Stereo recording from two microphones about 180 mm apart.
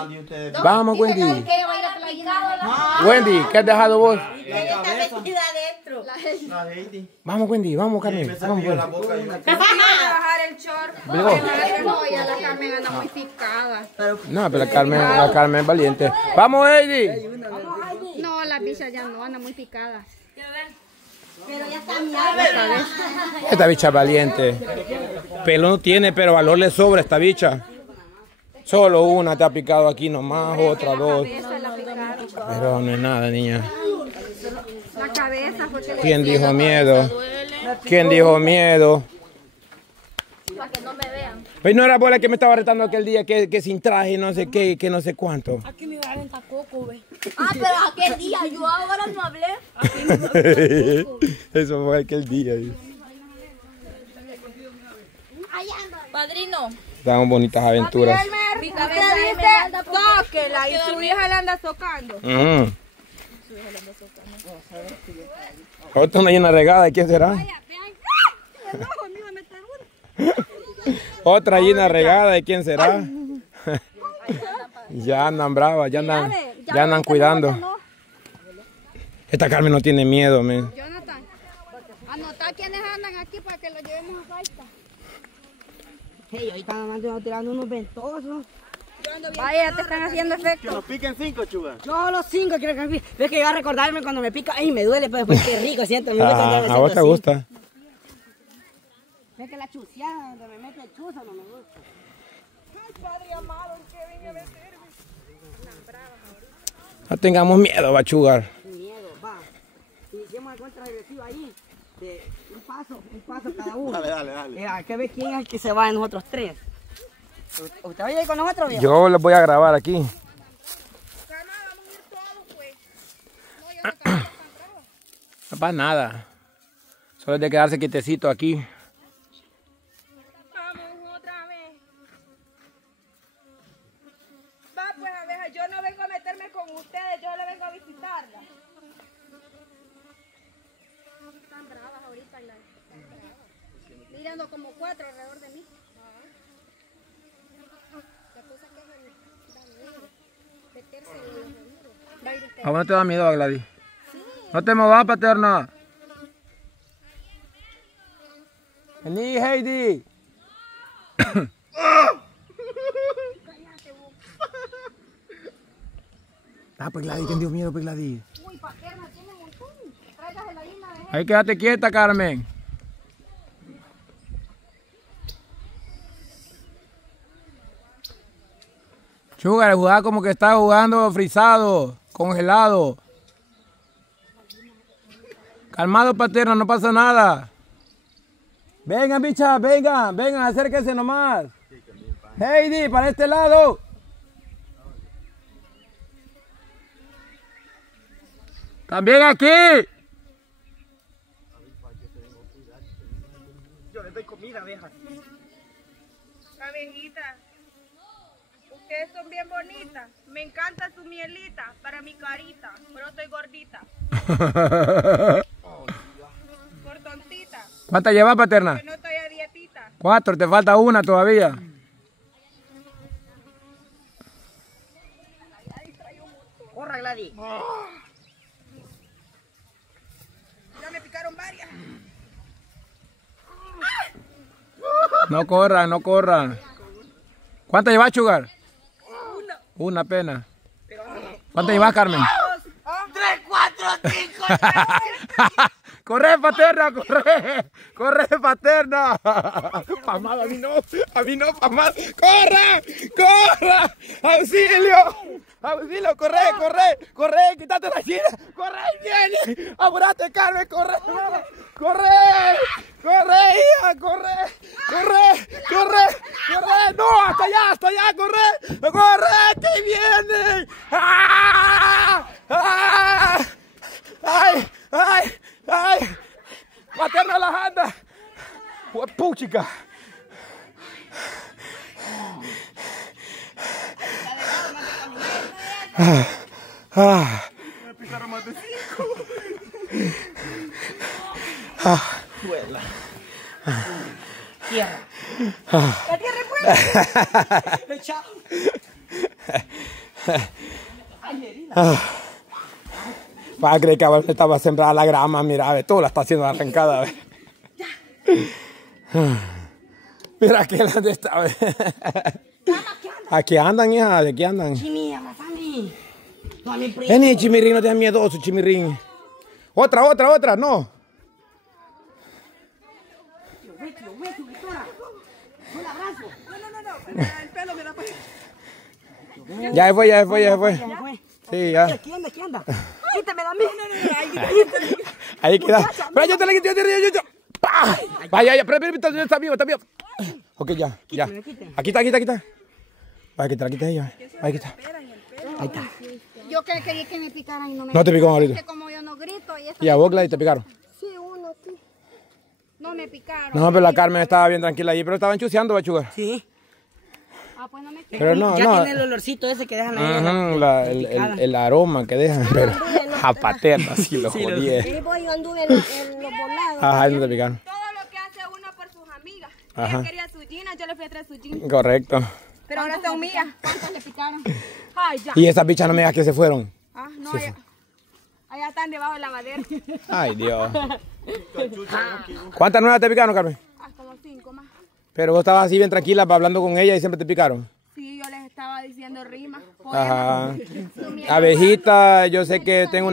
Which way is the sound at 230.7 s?
Centre (ahead or behind).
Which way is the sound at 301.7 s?
15° left (ahead or behind).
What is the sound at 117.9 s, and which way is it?
Speech, 5° left (ahead or behind).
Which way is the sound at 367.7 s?
Centre (ahead or behind).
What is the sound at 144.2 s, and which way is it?
Speech, 90° left.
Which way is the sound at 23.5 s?
15° left (ahead or behind).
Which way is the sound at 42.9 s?
90° left.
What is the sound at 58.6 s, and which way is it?
Speech, 15° right (ahead or behind).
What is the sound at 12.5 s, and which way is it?
A woman's voice, 70° right (ahead or behind).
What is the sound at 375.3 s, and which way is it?
Speech, 25° left (ahead or behind).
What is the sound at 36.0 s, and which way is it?
A man's voice, 45° left (ahead or behind).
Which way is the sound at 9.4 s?
45° left (ahead or behind).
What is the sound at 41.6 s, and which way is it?
Speech, 40° left (ahead or behind).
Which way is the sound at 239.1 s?
Centre (ahead or behind).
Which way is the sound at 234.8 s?
5° left (ahead or behind).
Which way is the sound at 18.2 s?
70° right (ahead or behind).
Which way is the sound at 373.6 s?
20° left (ahead or behind).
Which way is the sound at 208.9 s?
5° left (ahead or behind).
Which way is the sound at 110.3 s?
20° left (ahead or behind).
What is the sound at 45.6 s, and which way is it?
Speech, 35° right (ahead or behind).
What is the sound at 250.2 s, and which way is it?
A man's voice, 45° left (ahead or behind).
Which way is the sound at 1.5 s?
30° left (ahead or behind).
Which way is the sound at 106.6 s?
35° left (ahead or behind).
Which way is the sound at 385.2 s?
20° left (ahead or behind).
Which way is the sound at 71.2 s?
35° left (ahead or behind).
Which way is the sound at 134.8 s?
80° left.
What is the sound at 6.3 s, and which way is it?
Speech, 65° left (ahead or behind).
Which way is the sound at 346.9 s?
40° left (ahead or behind).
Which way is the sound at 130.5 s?
70° left (ahead or behind).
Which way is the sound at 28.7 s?
30° left (ahead or behind).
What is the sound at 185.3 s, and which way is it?
A man's voice, centre (ahead or behind).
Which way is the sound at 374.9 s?
Centre (ahead or behind).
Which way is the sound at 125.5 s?
5° left (ahead or behind).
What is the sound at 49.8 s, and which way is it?
Speech, 40° left (ahead or behind).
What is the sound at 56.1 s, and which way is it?
A woman's voice, 30° right (ahead or behind).